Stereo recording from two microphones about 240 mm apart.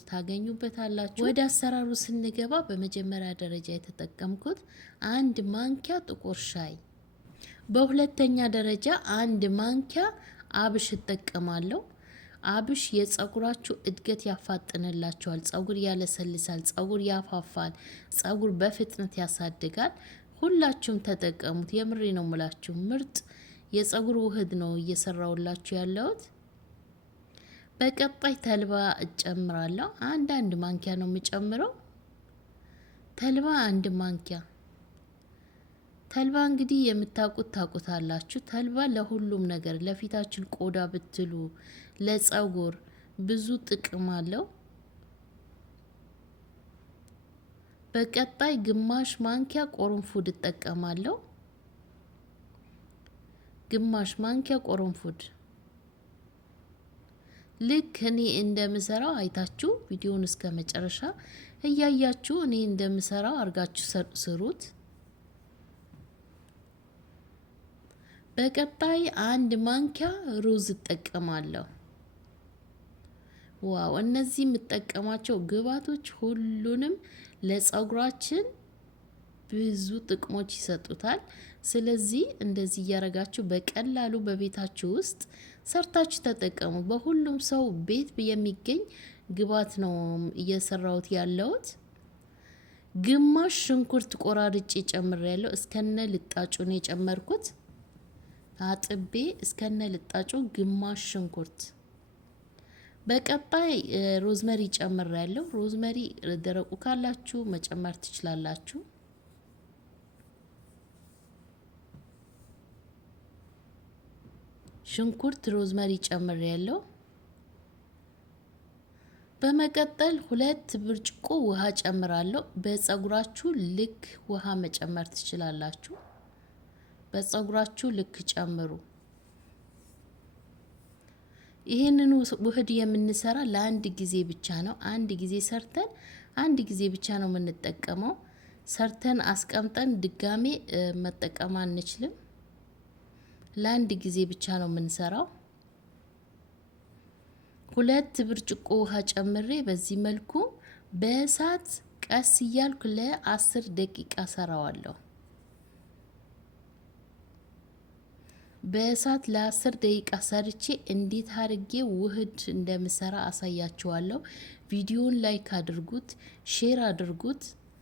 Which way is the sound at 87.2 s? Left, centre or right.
Left.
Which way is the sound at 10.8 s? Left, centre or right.
Left.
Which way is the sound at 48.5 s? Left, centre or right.
Left.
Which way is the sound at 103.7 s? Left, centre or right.
Left.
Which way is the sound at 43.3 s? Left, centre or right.
Left.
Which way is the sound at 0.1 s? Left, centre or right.
Left.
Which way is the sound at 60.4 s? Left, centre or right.
Left.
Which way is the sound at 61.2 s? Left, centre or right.
Left.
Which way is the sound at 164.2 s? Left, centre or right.
Left.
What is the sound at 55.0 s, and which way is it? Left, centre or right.
Speech, left.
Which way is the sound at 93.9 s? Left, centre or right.
Left.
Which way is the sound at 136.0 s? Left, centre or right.
Left.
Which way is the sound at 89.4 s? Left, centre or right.
Left.